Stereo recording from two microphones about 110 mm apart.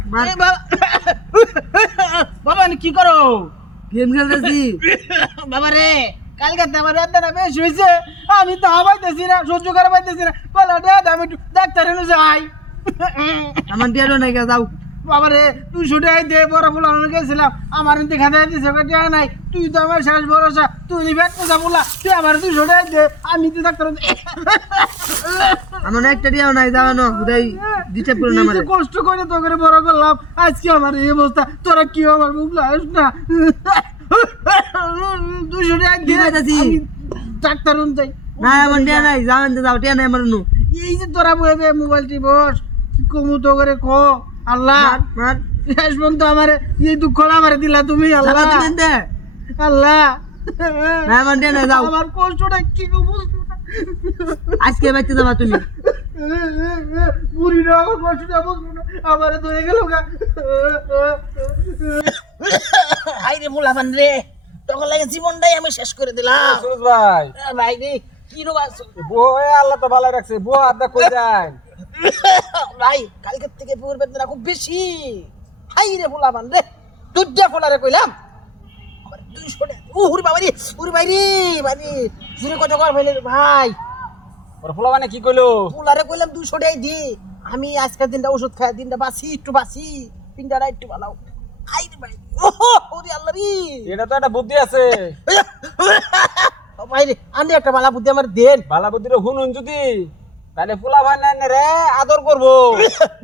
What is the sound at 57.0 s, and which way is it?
Speech, 55° left (ahead or behind).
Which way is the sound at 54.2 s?
55° left (ahead or behind).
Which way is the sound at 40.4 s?
60° left (ahead or behind).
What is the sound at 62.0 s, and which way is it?
Hiccup, 40° left (ahead or behind).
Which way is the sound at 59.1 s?
60° left (ahead or behind).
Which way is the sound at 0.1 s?
60° left (ahead or behind).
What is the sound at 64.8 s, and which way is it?
A man's voice, 45° left (ahead or behind).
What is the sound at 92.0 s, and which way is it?
Speech, 40° left (ahead or behind).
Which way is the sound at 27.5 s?
50° left (ahead or behind).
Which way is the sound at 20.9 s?
60° left (ahead or behind).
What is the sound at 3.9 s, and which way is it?
A man's voice, 55° left (ahead or behind).